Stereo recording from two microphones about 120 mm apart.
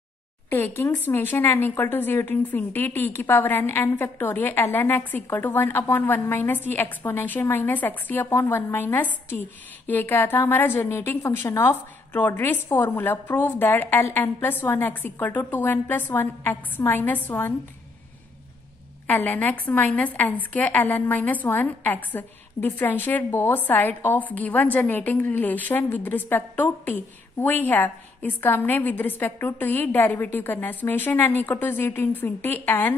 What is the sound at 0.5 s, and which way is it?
A woman's voice, 20° left (ahead or behind).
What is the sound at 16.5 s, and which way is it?
A woman's voice, 15° left (ahead or behind).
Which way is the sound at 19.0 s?
15° left (ahead or behind).